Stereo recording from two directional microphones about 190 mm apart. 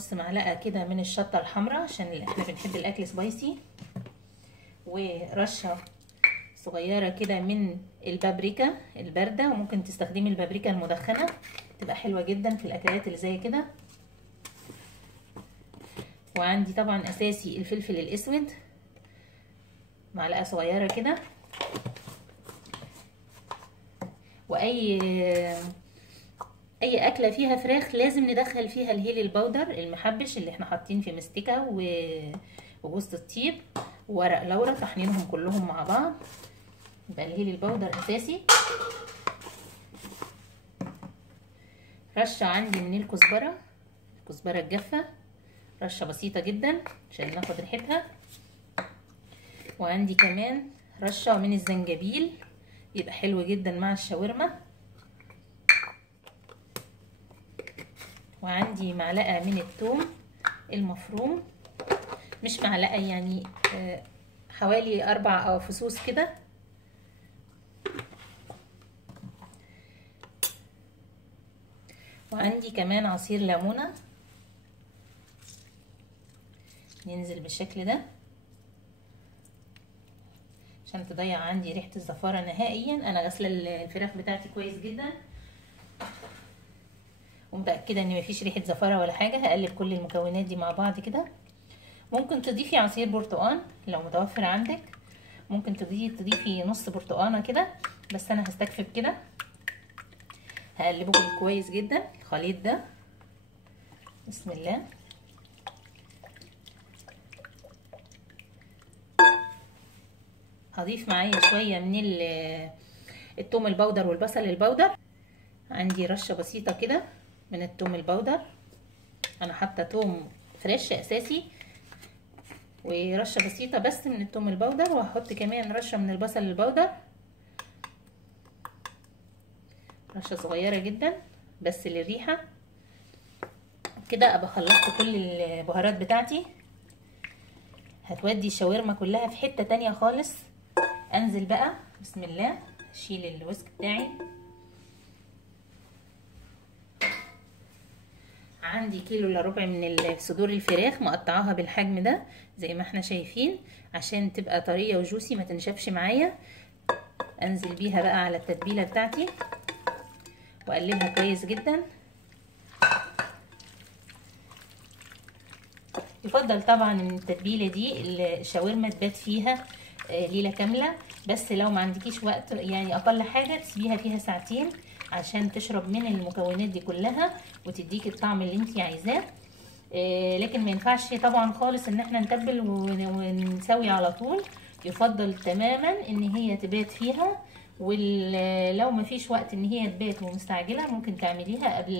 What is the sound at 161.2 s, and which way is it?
Speech, 50° right (ahead or behind).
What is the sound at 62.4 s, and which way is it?
Speech, 55° right (ahead or behind).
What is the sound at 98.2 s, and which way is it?
A woman's voice, 40° right (ahead or behind).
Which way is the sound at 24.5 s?
50° right (ahead or behind).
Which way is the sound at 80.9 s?
45° right (ahead or behind).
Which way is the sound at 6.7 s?
50° right (ahead or behind).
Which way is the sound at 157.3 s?
50° right (ahead or behind).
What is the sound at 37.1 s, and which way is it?
Speech, 50° right (ahead or behind).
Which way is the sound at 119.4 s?
55° right (ahead or behind).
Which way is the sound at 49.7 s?
50° right (ahead or behind).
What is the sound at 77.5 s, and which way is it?
A woman's voice, 50° right (ahead or behind).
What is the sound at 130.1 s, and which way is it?
Speech, 50° right (ahead or behind).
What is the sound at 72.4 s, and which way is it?
A woman's voice, 50° right (ahead or behind).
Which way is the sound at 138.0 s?
40° right (ahead or behind).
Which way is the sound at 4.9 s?
50° right (ahead or behind).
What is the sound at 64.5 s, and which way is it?
A woman's voice, 55° right (ahead or behind).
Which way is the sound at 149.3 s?
55° right (ahead or behind).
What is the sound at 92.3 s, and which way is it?
A woman's voice, 45° right (ahead or behind).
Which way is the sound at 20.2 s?
50° right (ahead or behind).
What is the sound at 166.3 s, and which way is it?
Speech, 40° right (ahead or behind).